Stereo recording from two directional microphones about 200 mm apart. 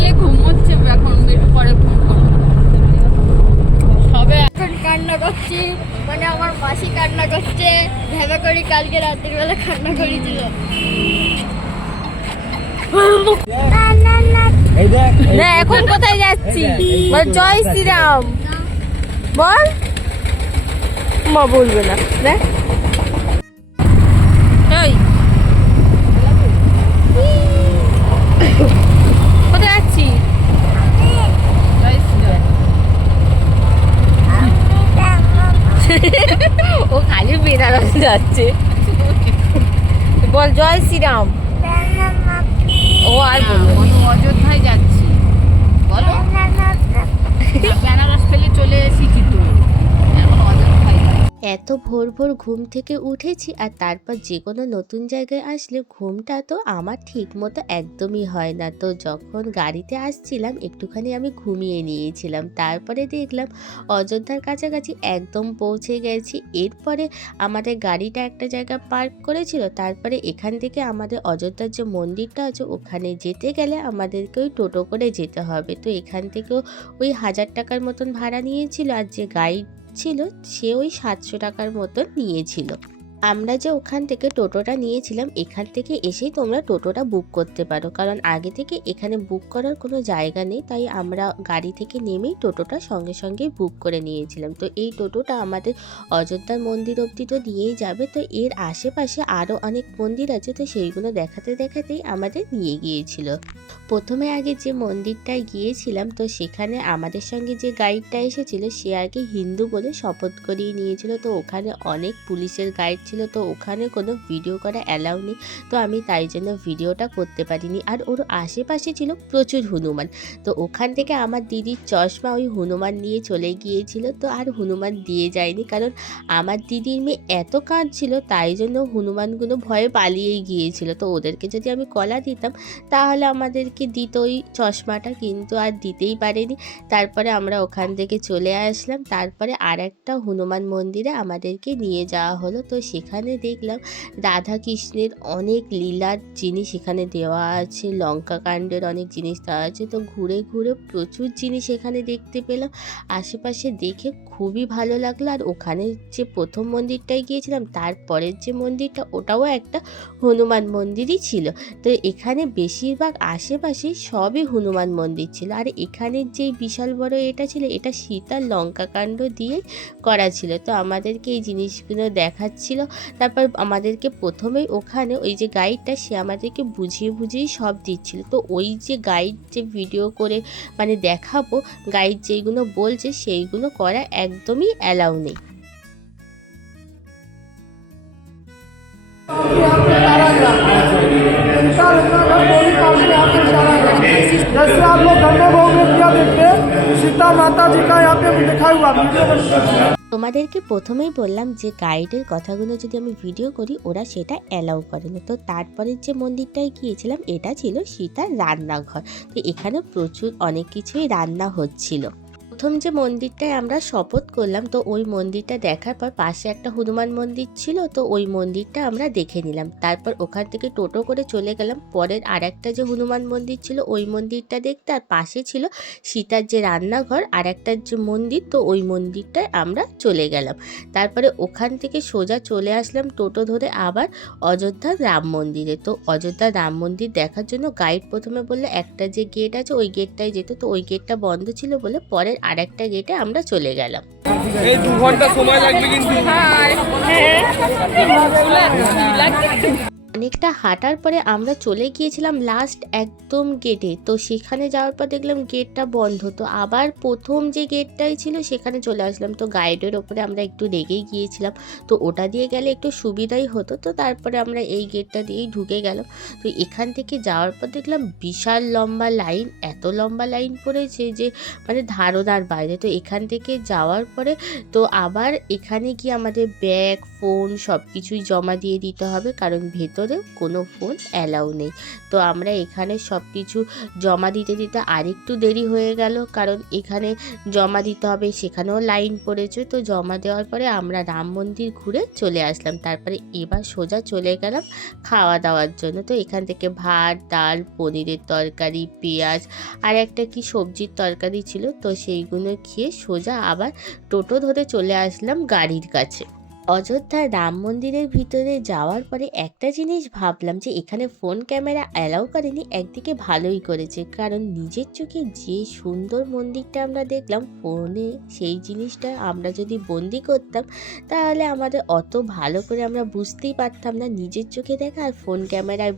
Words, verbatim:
কে ঘুমোচ্ছে এখন, একটু পরে ঘুম হবে। এখন কান্না করছি, মানে আমার মাসি কান্না করছে, ভেবে করি কালকে রাতের বেলা কান্না করেছিল। এখন কোথায় যাচ্ছি? জয় শ্রীরাম বল। মা বলবে না। দেখ কোথায় যাচ্ছি? ও খালি বেনারস যাচ্ছে। বল জয় শ্রীরাম। ও আর বলবো অযোধ্যায় যাচ্ছি। বলো বেনারস ফেলে চলে এসেছি কিন্তু এখন অযোধ্যায়। এত ভোর ভোর ঘুম থেকে উঠেছি, আর তারপর যে কোনো নতুন জায়গায় আসলে ঘুমটা তো আমার ঠিক মতো একদমই হয় না। তো যখন গাড়িতে আসছিলাম একটুখানি আমি ঘুমিয়ে নিয়েছিলাম, তারপরে দেখলাম অযোধ্যার কাছাকাছি একদম পৌঁছে গেছি। এরপরে আমাদের গাড়িটা একটা জায়গায় পার্ক করেছিল, তারপরে এখান থেকে আমাদের অযোধ্যার যে মন্দিরটা আছে ওখানে যেতে গেলে আমাদেরকে ওই টোটো করে যেতে হবে। তো এখান থেকেও ওই হাজার টাকার মতন ভাড়া নিয়েছিল, আর যে গাইড ছিল সে ওই সাতশো টাকার মতন নিয়েছিল। আমরা যে ওখান থেকে টোটোটা নিয়েছিলাম এখান থেকে এসেই তোমরা টোটোটা বুক করতে পারো, কারণ আগে থেকে এখানে বুক করার কোনো জায়গা নেই, তাই আমরা গাড়ি থেকে নেমেই টোটোটা সঙ্গে সঙ্গে বুক করে নিয়েছিলাম। তো এই টোটোটা আমাদের অযোধ্যার মন্দির অবধি তো নিয়েই যাবে, তো এর আশেপাশে আরও অনেক মন্দির আছে, তো সেইগুলো দেখাতে দেখাতেই আমাদের নিয়ে গিয়েছিল। প্রথমে আগে যে মন্দিরটায় গিয়েছিলাম, তো সেখানে আমাদের সঙ্গে যে গাইডটা এসেছিল সে আগে হিন্দু বলে শপথ করিয়ে নিয়েছিল। তো ওখানে অনেক পুলিশের গাইড ছিল, তো ওখানে কোনো ভিডিও করা অ্যালাউ নেই, তো আমি তাই জন্য ভিডিওটা করতে পারিনি। আর ওর আশেপাশে ছিল প্রচুর হনুমান, তো ওখান থেকে আমার দিদির চশমা ওই হনুমান নিয়ে চলে গিয়েছিল, তো আর হনুমান দিয়ে যায়নি, কারণ আমার দিদির মেয়ে এত কাঁদছিল তাই জন্য হনুমানগুলো ভয়ে পালিয়েই গিয়েছিল। তো ওদেরকে যদি আমি কলা দিতাম তাহলে আমাদেরকে দিত ওই চশমাটা, কিন্তু আর দিতেই পারেনি। তারপরে আমরা ওখান থেকে চলে আসলাম। তারপরে আর একটা হনুমান মন্দিরে আমাদেরকে নিয়ে যাওয়া হলো। তো সেখানে দেখলাম রাধা কৃষ্ণের অনেক লীলার জিনিস এখানে দেওয়া আছে, লঙ্কা কাণ্ডের অনেক জিনিস দেওয়া আছে। তো ঘুরে ঘুরে প্রচুর জিনিস এখানে দেখতে পেলাম, আশেপাশে দেখে খুবই ভালো লাগলো। আর ওখানে যে প্রথম মন্দিরটায় গিয়েছিলাম তারপরের যে মন্দিরটা ওটাও একটা হনুমান মন্দিরই ছিল। তো এখানে বেশিরভাগ আশেপাশে সবই হনুমান মন্দির ছিল। আর এখানের যে বিশাল বড় এটা ছিল, এটা সীতার লঙ্কা কাণ্ড দিয়ে করা ছিল। তো আমাদেরকে এই জিনিসগুলো দেখাচ্ছিল। তারপর আমাদেরকে প্রথমেই ওখানে ওই যে গাইডটা সে আমাদেরকে বুঝিয়ে বুঝিয়ে সব দিচ্ছিল। তো ওই যে গাইড যে ভিডিও করে মানে দেখাবো, গাইড যেইগুলো বলছে সেইগুলো করা একদমই অ্যালাউ নেই। जैसे आप लोग गंगा भोग में किया देखते सीता माता जी का यहाँ पे दिखाया हुआ वीडियो बन। তোমাদেরকে প্রথমেই বললাম যে গাইডের কথাগুলো যদি আমি ভিডিও করি ওরা সেটা অ্যালাউ করে না। তো তারপরে যে মন্দিরটায় গিয়েছিলাম এটা ছিল সীতার রান্নাঘর। তো এখানে প্রচুর অনেক কিছুই রান্না হচ্ছিল। প্রথম যে মন্দিরটায় আমরা শপথ করলাম, তো ওই মন্দিরটা দেখার পর পাশে একটা হনুমান মন্দির ছিল, তো ওই মন্দিরটা আমরা দেখে নিলাম। তারপর ওখান থেকে টোটো করে চলে গেলাম পরের আর একটা যে হনুমান মন্দির ছিল ওই মন্দিরটা দেখতে। আর পাশে ছিল সীতার যে রান্নাঘর আর একটা যে মন্দির, তো ওই মন্দিরটায় আমরা চলে গেলাম। তারপরে ওখান থেকে সোজা চলে আসলাম টোটো ধরে আবার অযোধ্যার রাম মন্দিরে। তো অযোধ্যার রাম মন্দির দেখার জন্য গাইড প্রথমে বললো একটা যে গেট আছে ওই গেটটায় যেত, তো ওই গেটটা বন্ধ ছিল বলে পরের আর একটা গেটে আমরা চলে গেলাম। এই দু ঘন্টা সময় লাগবে কিন্তু অনেকটা হাঁটার পরে আমরা চলে গিয়েছিলাম লাস্ট একদম গেটে। তো সেখানে যাওয়ার পর দেখলাম গেটটা বন্ধ। তো আবার প্রথম যে গেটটাই ছিল সেখানে চলে আসলাম। তো গাইডের ওপরে আমরা একটু রেগেই গিয়েছিলাম, তো ওটা দিয়ে গেলে একটু সুবিধাই হতো। তো তারপরে আমরা এই গেটটা দিয়েই ঢুকে গেলাম। তো এখান থেকে যাওয়ার পর দেখলাম বিশাল লম্বা লাইন, এত লম্বা লাইন পড়েছে যে মানে ধারণার বাইরে। তো এখান থেকে যাওয়ার পরে তো আবার এখানে গিয়ে আমাদের ব্যাগ ফোন সব কিছুই জমা দিয়ে দিতে হবে, কারণ ভেতর কোনো ফোন অ্যালাউ নেই। তো আমরা এখানে সব কিছু জমা দিতে দিতে আরেকটু দেরি হয়ে গেল, কারণ এখানে জমা দিতে হবে, সেখানেও লাইন পড়েছে। তো জমা দেওয়ার পরে আমরা রাম মন্দির ঘুরে চলে আসলাম। তারপরে এবার সোজা চলে গেলাম খাওয়া দাওয়ার জন্য। তো এখান থেকে ভাত ডাল পনিরের তরকারি পেঁয়াজ আর একটা কি সবজির তরকারি ছিল, তো সেইগুলো খেয়ে সোজা আবার টোটো ধরে চলে আসলাম গাড়ির কাছে। অযোধ্যার রাম মন্দিরের ভিতরে যাওয়ার পরে একটা জিনিস ভাবলাম যে এখানে ফোন ক্যামেরা অ্যালাউ করেনি, একদিকে ভালোই করেছে, কারণ নিজের চোখে যে সুন্দর মন্দিরটা আমরা দেখলাম ফোনে সেই জিনিসটা আমরা যদি বন্দি করতাম তাহলে আমাদের অত ভালো করে আমরা বুঝতেই পারতাম না নিজের চোখে দেখা আর ফোন ক্যামেরায়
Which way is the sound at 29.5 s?
20° left (ahead or behind).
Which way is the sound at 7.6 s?
40° left (ahead or behind).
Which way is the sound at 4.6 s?
40° left (ahead or behind).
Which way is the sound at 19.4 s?
10° left (ahead or behind).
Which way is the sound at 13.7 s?
15° left (ahead or behind).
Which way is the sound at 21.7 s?
60° left (ahead or behind).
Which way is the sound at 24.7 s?
25° left (ahead or behind).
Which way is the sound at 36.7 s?
20° left (ahead or behind).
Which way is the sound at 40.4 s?
10° left (ahead or behind).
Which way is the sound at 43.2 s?
20° left (ahead or behind).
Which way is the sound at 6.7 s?
20° left (ahead or behind).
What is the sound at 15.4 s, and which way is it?
Speech, centre (ahead or behind).